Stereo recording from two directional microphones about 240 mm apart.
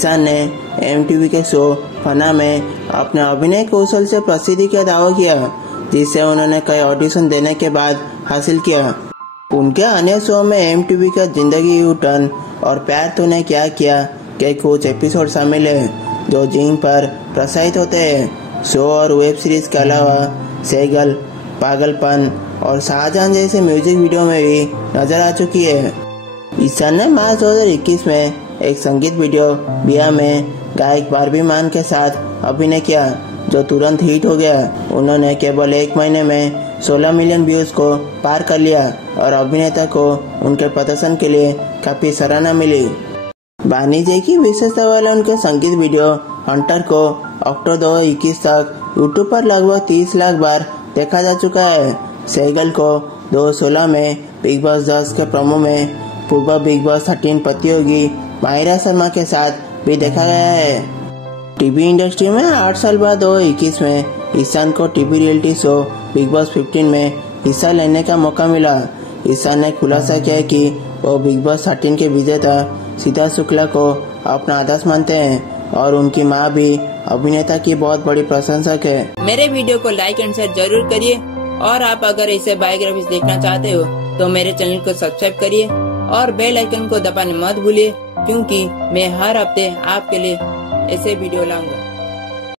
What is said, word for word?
Sir ने MTV के show फना में अपने अभिनय कौशल से प्रसिद्धि का दावा किया, जिसे उन्होंने कई ऑडिशन देने के बाद हासिल किया। उनके अन्य शो में एमटीवी का जिंदगी यू टर्न और प्यार तूने क्या किया के कुछ एपिसोड शामिल है, जो जिंग पर प्रसारित होते हैं। शो और वेब सीरीज के अलावा सेगल, पागलपन और शाहजहां जैसे म्यूजिक वीडियो में भी नजर आ चुकी है। ईशा ने मार्च दो हज़ार इक्कीस में एक संगीत वीडियो बिया में गायक बार्बी मान के साथ अभिनय किया, जो तुरंत हिट हो गया। उन्होंने केवल एक महीने में सोलह मिलियन व्यूज को पार कर लिया और अभिनेता को उनके प्रदर्शन के लिए काफी सराहना मिली। बानी जे की विशेषता वाले उनके संगीत वीडियो हंटर को अक्टूबर दो हज़ार इक्कीस तक यूट्यूब पर लगभग तीस लाख बार देखा जा चुका है। सेगल को दो हज़ार सोलह में बिग बॉस दस के प्रोमो में पूर्व बिग बॉस तेरह प्रतियोगी माहिरा शर्मा के साथ भी देखा गया है। टीवी इंडस्ट्री में आठ साल बाद दो हज़ार इक्कीस में ईशान को TV reality show big boss पंद्रह में हिस्सा लेने का मौका मिला। ईशान ने खुलासा किया कि वो बिग बॉस तेरह के विजेता सीता शुक्ला को अपना आदर्श मानते हैं और उनकी मां भी अभिनेता की बहुत बड़ी प्रशंसक है। मेरे वीडियो को लाइक एंड शेयर जरूर करिए और आप अगर ऐसे बायोग्राफीज देखना चाहते हो तो मेरे चैनल को सब्सक्राइब करिए और बेल आइकन को दबाना मत भूलिए, क्योंकि मैं हर हफ्ते आपके लिए ऐसे वीडियो लाऊंगा।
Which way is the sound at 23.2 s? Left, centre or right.
Left.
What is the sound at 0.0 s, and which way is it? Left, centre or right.
Speech, left.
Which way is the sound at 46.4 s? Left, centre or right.
Left.